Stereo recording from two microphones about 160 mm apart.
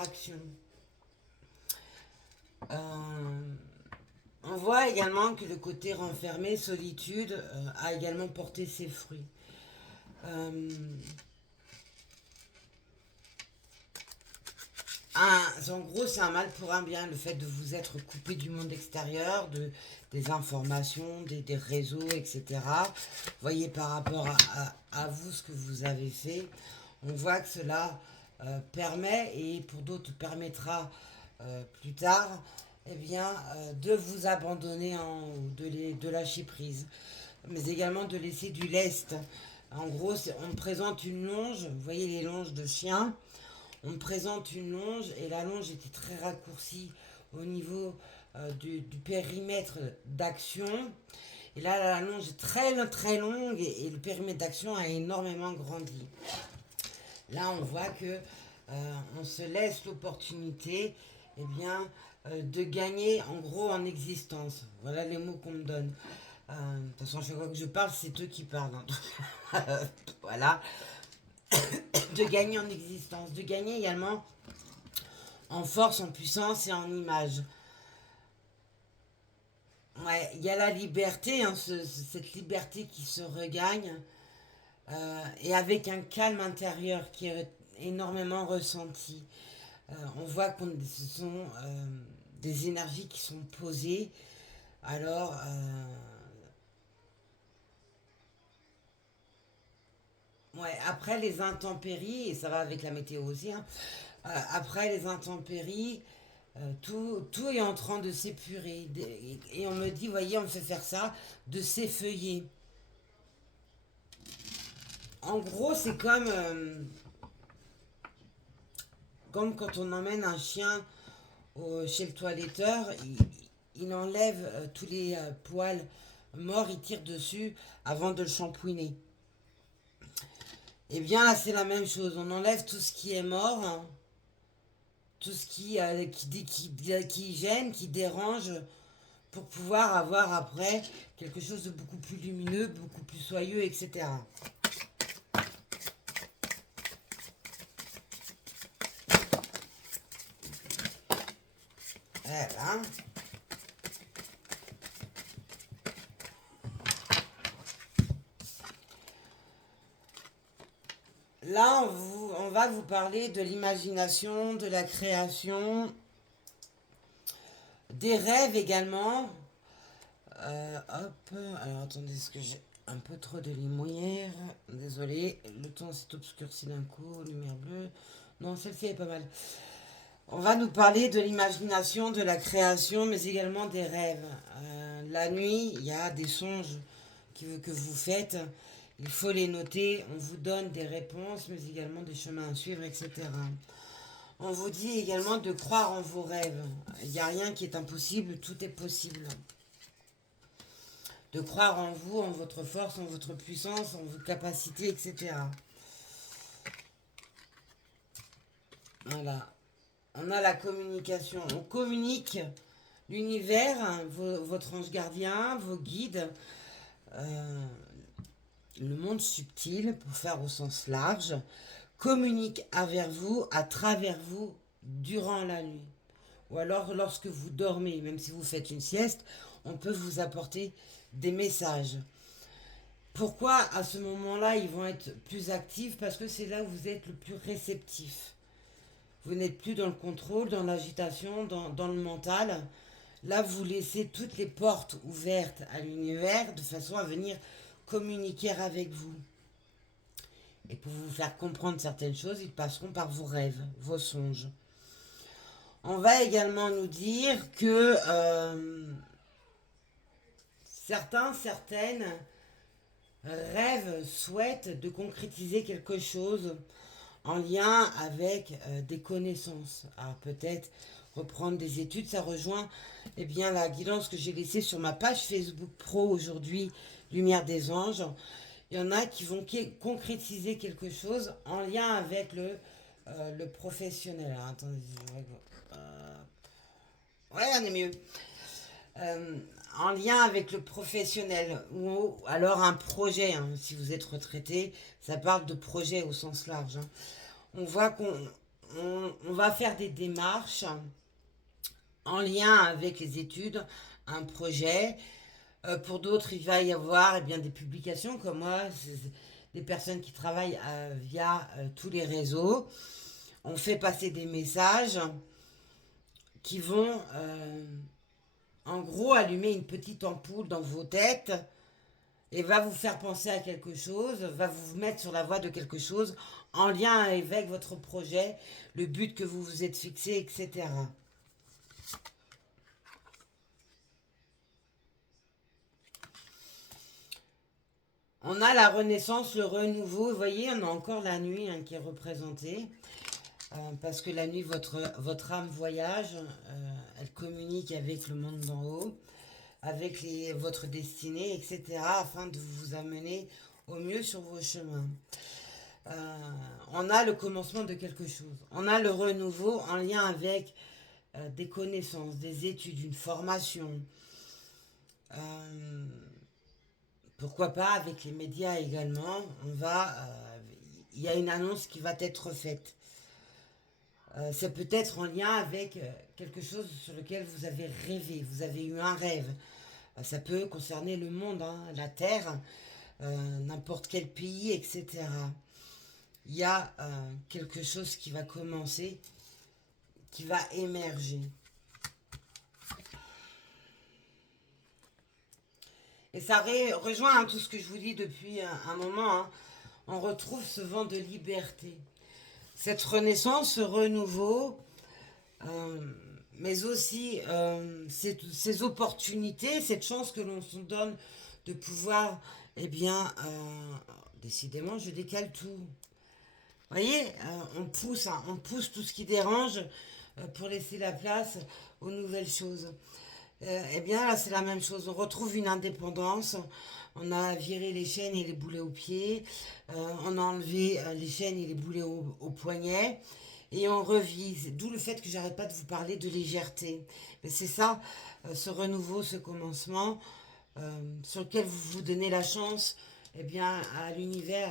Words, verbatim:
action. Euh, on voit également que le côté renfermé, solitude, euh, a également porté ses fruits. Euh, un, en gros, c'est un mal pour un bien, le fait de vous être coupé du monde extérieur, de, des informations, des, des réseaux, et cetera. Vous voyez par rapport à, à, à vous ce que vous avez fait. On voit que cela euh, permet, et pour d'autres permettra euh, plus tard, eh bien, euh, de vous abandonner, en, de, les, de lâcher prise, mais également de laisser du lest. En gros, on présente une longe, vous voyez les longes de chien, on présente une longe, et la longe était très raccourcie au niveau euh, du, du périmètre d'action. Et là, la longe est très, très longue, et, et le périmètre d'action a énormément grandi. Là, on voit que euh, on se laisse l'opportunité, eh bien, euh, de gagner en gros en existence. Voilà les mots qu'on me donne. Euh, de toute façon, chaque fois que je parle, c'est eux qui parlent. Hein. Voilà. De gagner en existence. De gagner également en force, en puissance et en image. Ouais, il y a la liberté, hein, ce, cette liberté qui se regagne. Euh, et avec un calme intérieur qui est énormément ressenti. Euh, on voit que ce sont euh, des énergies qui sont posées. Alors, euh, ouais, après les intempéries, et ça va avec la météo aussi, hein, euh, après les intempéries, euh, tout, tout est en train de s'épurer. Et, et on me dit, voyez, on me fait faire ça, de s'effeuiller. En gros, c'est comme, euh, comme quand on emmène un chien au, chez le toiletteur, il, il enlève euh, tous les euh, poils morts, il tire dessus avant de le shampouiner. Et bien là, c'est la même chose, on enlève tout ce qui est mort, hein, tout ce qui, euh, qui, qui, qui gêne, qui dérange, pour pouvoir avoir après quelque chose de beaucoup plus lumineux, beaucoup plus soyeux, et cetera. Voilà. Là, on, vous, on va vous parler de l'imagination, de la création, des rêves également. Euh, hop, alors attendez, est-ce que j'ai un peu trop de lumière? Désolé, le temps s'est obscurci d'un coup, lumière bleue. Non, celle-ci est pas mal. On va nous parler de l'imagination, de la création, mais également des rêves. Euh, la nuit, il y a des songes qui, que vous faites. Il faut les noter. On vous donne des réponses, mais également des chemins à suivre, et cetera. On vous dit également de croire en vos rêves. Il n'y a rien qui est impossible, tout est possible. De croire en vous, en votre force, en votre puissance, en vos capacités, et cetera. Voilà. On a la communication. On communique l'univers, hein, votre ange gardien, vos guides, euh, le monde subtil, pour faire au sens large, communique avec vous, à travers vous, durant la nuit. Ou alors lorsque vous dormez, même si vous faites une sieste, on peut vous apporter des messages. Pourquoi à ce moment-là, ils vont être plus actifs? Parce que c'est là où vous êtes le plus réceptif. Vous n'êtes plus dans le contrôle, dans l'agitation, dans, dans le mental. Là, vous laissez toutes les portes ouvertes à l'univers de façon à venir communiquer avec vous. Et pour vous faire comprendre certaines choses, ils passeront par vos rêves, vos songes. On va également nous dire que euh, certains, certaines rêvent, souhaitent de concrétiser quelque chose en lien avec euh, des connaissances. Alors peut-être reprendre des études, ça rejoint eh bien, la guidance que j'ai laissée sur ma page Facebook Pro aujourd'hui, Lumière des Anges. Il y en a qui vont concrétiser quelque chose en lien avec le, euh, le professionnel. Alors, attendez, euh, ouais, on est mieux. Euh, en lien avec le professionnel, ou alors un projet, hein, si vous êtes retraité, ça parle de projet au sens large. Hein. On voit qu'on on, on va faire des démarches en lien avec les études, un projet. Euh, pour d'autres, il va y avoir eh bien, des publications comme moi, des personnes qui travaillent euh, via euh, tous les réseaux. On fait passer des messages qui vont, euh, en gros, allumer une petite ampoule dans vos têtes et va vous faire penser à quelque chose, va vous mettre sur la voie de quelque chose en lien avec votre projet, le but que vous vous êtes fixé, et cetera. On a la renaissance, le renouveau. Vous voyez, on a encore la nuit hein, qui est représentée. Euh, parce que la nuit, votre, votre âme voyage. Euh, elle communique avec le monde d'en haut. Avec les, votre destinée, et cetera. Afin de vous amener au mieux sur vos chemins. Euh, on a le commencement de quelque chose. On a le renouveau en lien avec euh, des connaissances, des études, une formation. Euh... Pourquoi pas avec les médias également, on va, euh, il y a une annonce qui va être faite. Euh, ça peut être en lien avec quelque chose sur lequel vous avez rêvé, vous avez eu un rêve. Euh, ça peut concerner le monde, hein, la Terre, euh, n'importe quel pays, et cetera. Il y a euh, quelque chose qui va commencer, qui va émerger. Et ça rejoint hein, tout ce que je vous dis depuis un, un moment. Hein. On retrouve ce vent de liberté. Cette renaissance, ce renouveau, euh, mais aussi euh, ces, ces opportunités, cette chance que l'on se donne de pouvoir, eh bien, euh, décidément, je décale tout. Vous voyez, euh, on pousse, hein, on pousse tout ce qui dérange euh, pour laisser la place aux nouvelles choses. Euh, eh bien, là, c'est la même chose. On retrouve une indépendance. On a viré les chaînes et les boulets aux pieds. Euh, on a enlevé euh, les chaînes et les boulets au, au poignet. Et on revit. D'où le fait que j'arrête pas de vous parler de légèreté. Mais c'est ça, euh, ce renouveau, ce commencement, euh, sur lequel vous vous donnez la chance, eh bien, à l'univers,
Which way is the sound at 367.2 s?
45° left (ahead or behind).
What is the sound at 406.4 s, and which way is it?
Speech, 50° left (ahead or behind).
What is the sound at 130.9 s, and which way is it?
Speech, 40° left (ahead or behind).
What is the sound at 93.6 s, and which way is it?
A man's voice, 40° left (ahead or behind).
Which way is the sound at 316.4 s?
45° left (ahead or behind).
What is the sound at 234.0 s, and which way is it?
Speech, 45° left (ahead or behind).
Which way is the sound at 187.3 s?
45° left (ahead or behind).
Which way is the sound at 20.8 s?
40° left (ahead or behind).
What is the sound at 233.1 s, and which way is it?
Speech, 45° left (ahead or behind).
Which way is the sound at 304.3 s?
45° left (ahead or behind).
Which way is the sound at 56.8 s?
45° left (ahead or behind).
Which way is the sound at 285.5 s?
45° left (ahead or behind).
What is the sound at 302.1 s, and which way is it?
Speech, 45° left (ahead or behind).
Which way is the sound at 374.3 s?
45° left (ahead or behind).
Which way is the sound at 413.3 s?
50° left (ahead or behind).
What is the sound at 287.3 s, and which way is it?
Speech, 45° left (ahead or behind).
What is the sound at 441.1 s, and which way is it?
Speech, 50° left (ahead or behind).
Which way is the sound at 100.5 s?
45° left (ahead or behind).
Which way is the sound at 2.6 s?
45° left (ahead or behind).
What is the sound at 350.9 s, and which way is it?
Speech, 45° left (ahead or behind).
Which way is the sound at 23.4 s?
40° left (ahead or behind).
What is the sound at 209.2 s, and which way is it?
Speech, 40° left (ahead or behind).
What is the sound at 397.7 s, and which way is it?
Speech, 45° left (ahead or behind).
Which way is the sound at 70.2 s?
45° left (ahead or behind).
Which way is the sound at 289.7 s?
50° left (ahead or behind).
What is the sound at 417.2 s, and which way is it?
Speech, 50° left (ahead or behind).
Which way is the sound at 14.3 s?
15° left (ahead or behind).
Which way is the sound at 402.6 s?
45° left (ahead or behind).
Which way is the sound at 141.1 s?
45° left (ahead or behind).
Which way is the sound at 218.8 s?
45° left (ahead or behind).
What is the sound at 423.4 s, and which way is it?
Speech, 40° left (ahead or behind).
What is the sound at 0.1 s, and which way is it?
Speech, 45° left (ahead or behind).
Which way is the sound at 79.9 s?
45° left (ahead or behind).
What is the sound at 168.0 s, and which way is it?
Speech, 40° left (ahead or behind).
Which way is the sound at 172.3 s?
30° left (ahead or behind).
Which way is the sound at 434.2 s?
50° left (ahead or behind).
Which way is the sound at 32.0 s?
40° left (ahead or behind).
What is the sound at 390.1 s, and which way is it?
Speech, 45° left (ahead or behind).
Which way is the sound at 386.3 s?
40° left (ahead or behind).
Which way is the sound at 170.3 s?
35° left (ahead or behind).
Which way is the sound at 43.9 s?
40° left (ahead or behind).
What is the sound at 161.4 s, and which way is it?
Speech, 40° left (ahead or behind).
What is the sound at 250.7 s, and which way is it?
Speech, 45° left (ahead or behind).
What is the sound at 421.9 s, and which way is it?
Speech, 50° left (ahead or behind).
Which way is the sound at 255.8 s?
40° left (ahead or behind).